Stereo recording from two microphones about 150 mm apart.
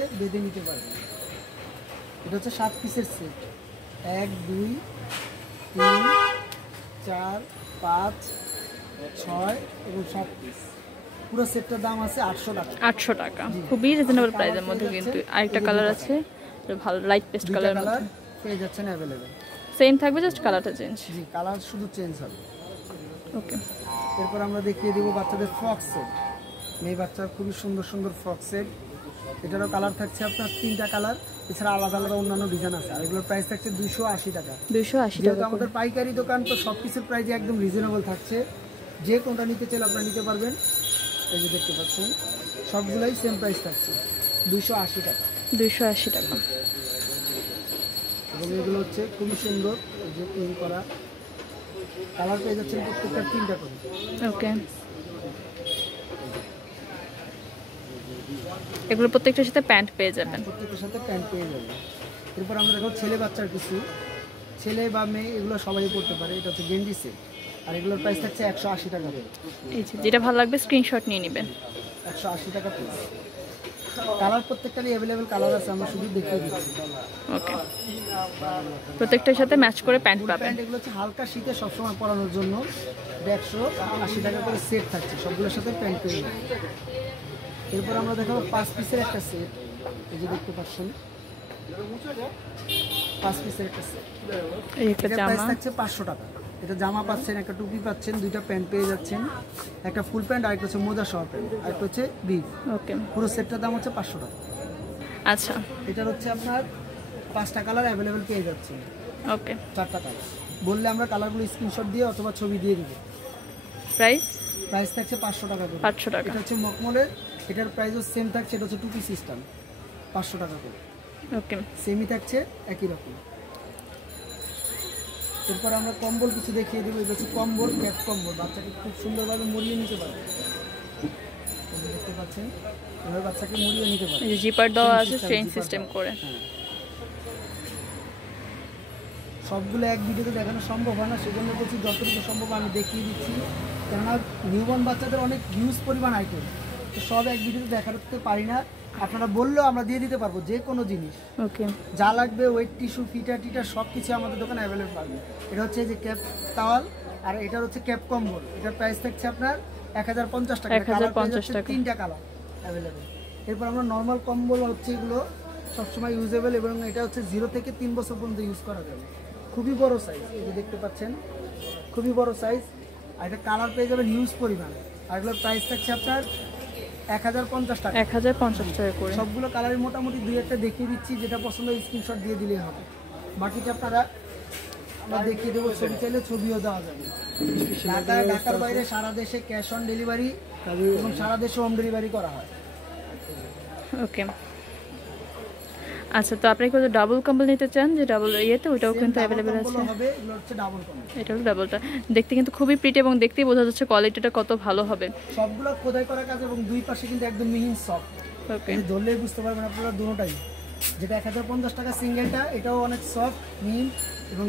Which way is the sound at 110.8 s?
30° right (ahead or behind).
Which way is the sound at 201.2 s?
10° right (ahead or behind).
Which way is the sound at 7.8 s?
35° right (ahead or behind).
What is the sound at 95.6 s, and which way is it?
Speech, 20° right (ahead or behind).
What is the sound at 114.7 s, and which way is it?
Speech, 35° right (ahead or behind).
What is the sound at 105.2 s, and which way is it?
A woman's voice, centre (ahead or behind).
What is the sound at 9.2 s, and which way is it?
Speech, 35° right (ahead or behind).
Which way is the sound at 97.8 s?
5° right (ahead or behind).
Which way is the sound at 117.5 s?
50° right (ahead or behind).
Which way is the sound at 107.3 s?
50° right (ahead or behind).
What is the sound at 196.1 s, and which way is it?
Speech, 10° right (ahead or behind).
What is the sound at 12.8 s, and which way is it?
A woman's voice, 5° right (ahead or behind).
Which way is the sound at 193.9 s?
Centre (ahead or behind).